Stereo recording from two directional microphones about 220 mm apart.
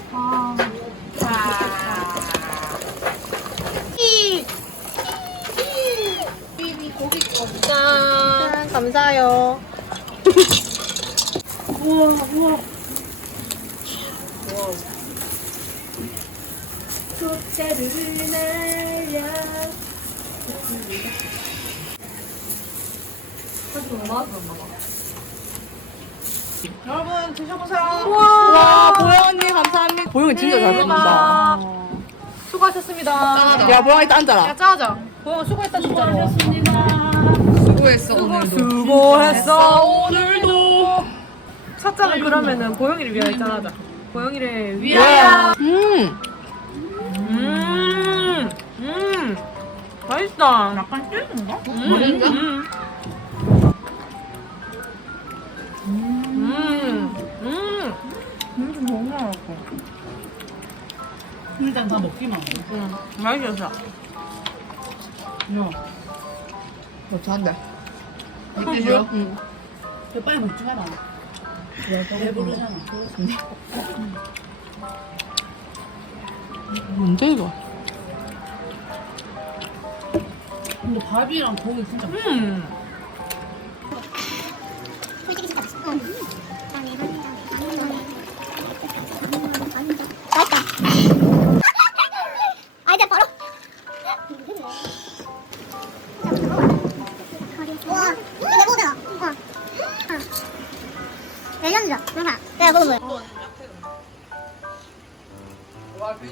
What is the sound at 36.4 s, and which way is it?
Music, 35° right (ahead or behind).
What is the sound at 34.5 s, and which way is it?
Speech, 5° left (ahead or behind).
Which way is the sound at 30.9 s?
10° left (ahead or behind).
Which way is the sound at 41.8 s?
10° left (ahead or behind).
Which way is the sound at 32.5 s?
5° left (ahead or behind).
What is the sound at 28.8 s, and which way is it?
Speech, 35° left (ahead or behind).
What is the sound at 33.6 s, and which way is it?
Speech, 35° left (ahead or behind).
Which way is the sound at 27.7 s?
5° left (ahead or behind).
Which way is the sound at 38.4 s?
5° left (ahead or behind).